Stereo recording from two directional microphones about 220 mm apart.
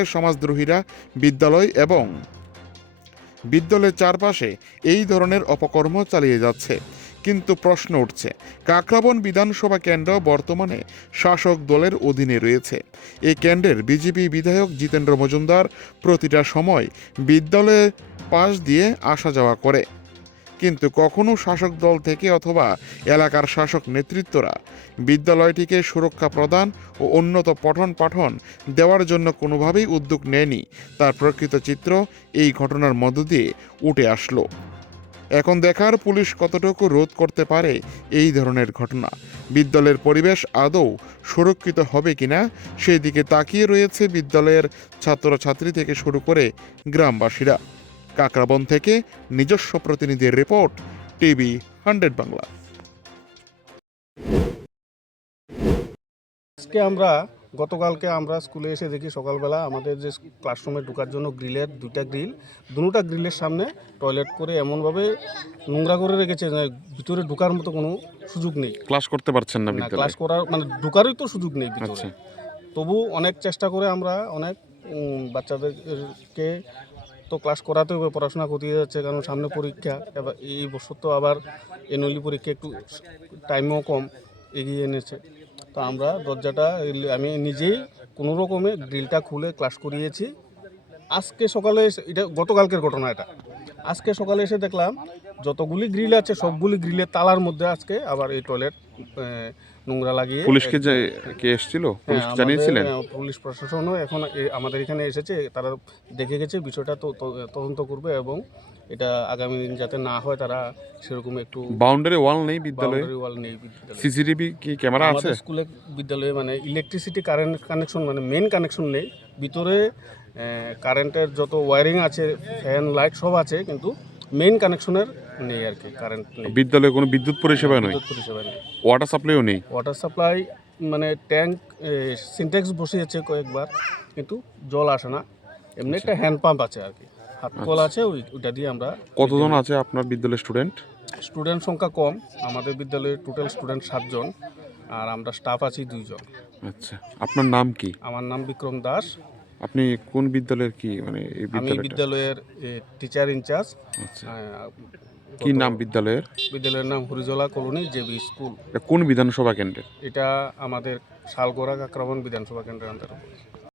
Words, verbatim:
সমাজদ্রোহীরা বিদ্যালয় এবং বিদ্যালয়ের চারপাশে এই ধরনের অপকর্ম চালিয়ে যাচ্ছে। কিন্তু প্রশ্ন উঠছে, কাকরাবন বিধানসভা কেন্দ্র বর্তমানে শাসক দলের অধীনে রয়েছে। এই কেন্দ্রের বিজেপি বিধায়ক জিতেন্দ্র মজুমদার প্রতিটা সময় বিদ্যালয়ের পাশ দিয়ে আসা যাওয়া করে, কিন্তু কখনো শাসক দল থেকে অথবা এলাকার শাসক নেতৃত্বরা বিদ্যালয়টিকে সুরক্ষা প্রদান ও উন্নত পঠন পাঠন দেওয়ার জন্য কোনোভাবেই উদ্যোগ নেয়নি। তার প্রকৃত চিত্র এই ঘটনার মধ্য দিয়ে উঠে আসলো। এখন দেখার পুলিশ কতটুকু রোধ করতে পারে এই ধরনের ঘটনা। বিদ্যালয়ের পরিবেশ আদৌ সুরক্ষিত হবে কিনা সেই দিকে তাকিয়ে রয়েছে বিদ্যালয়ের ছাত্রছাত্রী থেকে শুরু করে গ্রামবাসীরা। কাকরাবন থেকে নিজস্ব প্রতিনিধির রিপোর্ট, টিভি হান্ড্রেড বাংলা। আজকে আমরা গতকালকে আমরা স্কুলে এসে দেখি সকালবেলা আমাদের যে ক্লাসরুমে ঢোকার জন্য গ্রিলের দুইটা গ্রিল, দুটা গ্রিলের সামনে টয়লেট করে এমনভাবে নোংরা করে রেখেছে যে ভিতরে ঢোকার মতো কোনো সুযোগ নেই। ক্লাস করতে পারছেন না, ক্লাস করার মানে ঢোকারই তো সুযোগ নেই ভিতরে। তবু অনেক চেষ্টা করে আমরা অনেক বাচ্চাদেরকে তো ক্লাস করাতে হবে, পড়াশোনা করতে যাচ্ছে, কারণ সামনে পরীক্ষা। এবার এই বছর তো আবার অ্যানুয়ালি পরীক্ষা, একটু টাইমও কম এগিয়ে এনেছে। তো আমরা দরজাটা আমি নিজেই কোনো রকমে গ্রিলটা খুলে ক্লাস করিয়েছি। আজকে সকালে এটা গতকালকের ঘটনা, এটা আজকে সকালে এসে দেখলাম যতগুলি গ্রিল আছে সবগুলি গ্রিলের তালার মধ্যে আজকে আবার এই টয়লেট নোংরা লাগিয়ে। পুলিশকে কে এসেছিল? পুলিশকে জানিয়েছিলেন? পুলিশ প্রশাসনও এখন আমাদের এখানে এসেছে, তারা দেখে গেছে, বিষয়টা তো তদন্ত করবে এবং এটা আগামী দিন যাতে না হয় তারা সেরকম একটু। বাউন্ডারি ওয়াল নেই বিদ্যালয়ে? ওয়াল নেই বিদ্যালয়ে। সিসিটিভি কি ক্যামেরা আছে? স্কুলে বিদ্যালয়ে মানে ইলেকট্রিসিটি কারেন্ট কানেকশন মানে মেন কানেকশন নেই, ভিতরে কারেন্টের যত ওয়্যারিং আছে, ফ্যান লাইট সব আছে, কিন্তু মেইন কানেকশনের নেই আর কি, কারেন্ট নেই। বিদ্যালয়ে কোনো বিদ্যুৎ পরিষেবা নেই? বিদ্যুৎ পরিষেবা নেই। ওয়াটার সাপ্লাইও নেই? ওয়াটার সাপ্লাই মানে ট্যাঙ্ক সিনটেক্স বসিয়েছে কয়েকবার, কিন্তু জল আসে না। এমনি একটা হ্যান্ড পাম্প আছে আর কি, হাত কল আছে, ওই ওইটা দিয়ে আমরা। কতজন আছে আপনার বিদ্যালয়ের স্টুডেন্ট? স্টুডেন্ট সংখ্যা কম, আমাদের বিদ্যালয়ের টোটাল স্টুডেন্ট সাতজন, আর আমরা স্টাফ আছি দুইজন। আচ্ছা, আপনার নাম কি? আমার নাম বিক্রম দাস। আপনি কোন বিদ্যালয়ের কি মানে এই বিদ্যালয়ের? আমি বিদ্যালয়ের টিচার ইনচার্জ। আচ্ছা, কি নাম বিদ্যালয়ের? বিদ্যালয়ের নাম হরিজলা কলোনি জেবি স্কুল। এটা কোন বিধানসভা কেন্দ্রে? এটা আমাদের শালগড়া কাকরাবন বিধানসভা কেন্দ্রের অন্তর্গত।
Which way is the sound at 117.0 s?
15° left (ahead or behind).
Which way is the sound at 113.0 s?
20° left (ahead or behind).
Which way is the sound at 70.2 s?
20° left (ahead or behind).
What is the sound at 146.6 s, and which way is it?
Speech, 10° left (ahead or behind).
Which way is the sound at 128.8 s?
5° left (ahead or behind).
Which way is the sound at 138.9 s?
10° left (ahead or behind).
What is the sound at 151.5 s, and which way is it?
Speech, 20° left (ahead or behind).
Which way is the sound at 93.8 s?
20° left (ahead or behind).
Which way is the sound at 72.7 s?
20° left (ahead or behind).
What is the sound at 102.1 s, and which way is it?
Speech, 25° left (ahead or behind).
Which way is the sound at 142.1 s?
35° left (ahead or behind).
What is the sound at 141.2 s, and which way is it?
Speech, 20° left (ahead or behind).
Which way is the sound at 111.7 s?
5° left (ahead or behind).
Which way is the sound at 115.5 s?
25° left (ahead or behind).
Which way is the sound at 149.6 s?
5° left (ahead or behind).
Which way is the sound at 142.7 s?
20° left (ahead or behind).